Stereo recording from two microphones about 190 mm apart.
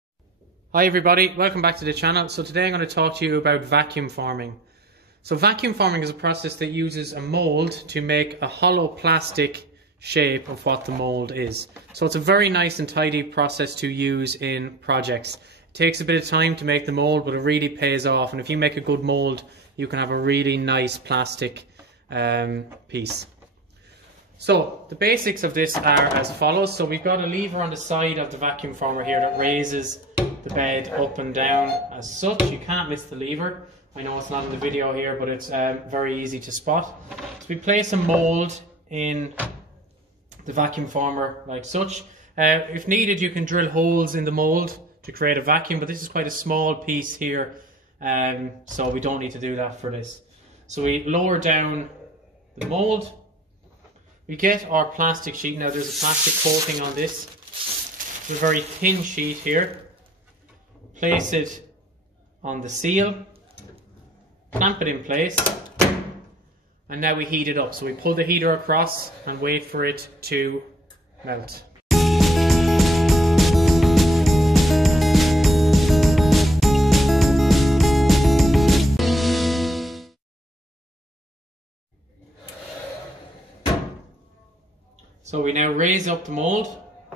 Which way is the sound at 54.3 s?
45° right (ahead or behind).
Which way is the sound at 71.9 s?
Centre (ahead or behind).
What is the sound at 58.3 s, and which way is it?
Speech, 40° right (ahead or behind).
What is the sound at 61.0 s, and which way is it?
Speech, 40° right (ahead or behind).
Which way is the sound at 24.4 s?
60° right (ahead or behind).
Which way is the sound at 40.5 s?
45° right (ahead or behind).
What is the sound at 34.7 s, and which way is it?
Speech, 50° right (ahead or behind).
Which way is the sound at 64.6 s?
40° right (ahead or behind).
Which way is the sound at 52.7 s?
35° right (ahead or behind).